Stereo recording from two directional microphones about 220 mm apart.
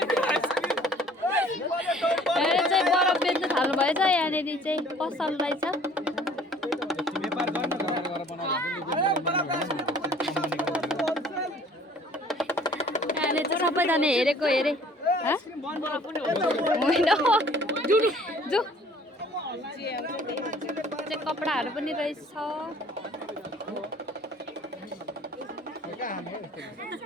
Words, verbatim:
यहाँ चाहिँ बरफ बेच्न थाल्नु भएछ। यहाँनिर चाहिँ पसल रहेछ। यहाँनिर चाहिँ सबैजना हेरेको हेरे होइन जो चाहिँ कपडाहरू पनि रहेछ।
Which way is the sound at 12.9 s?
40° left (ahead or behind).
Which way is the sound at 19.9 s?
40° right (ahead or behind).